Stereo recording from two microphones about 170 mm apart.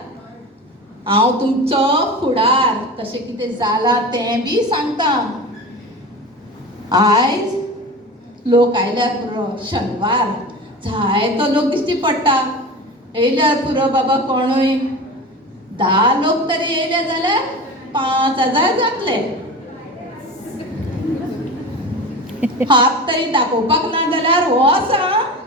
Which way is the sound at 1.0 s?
35° right (ahead or behind).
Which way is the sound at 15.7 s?
30° right (ahead or behind).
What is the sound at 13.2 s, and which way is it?
A woman's voice, 30° right (ahead or behind).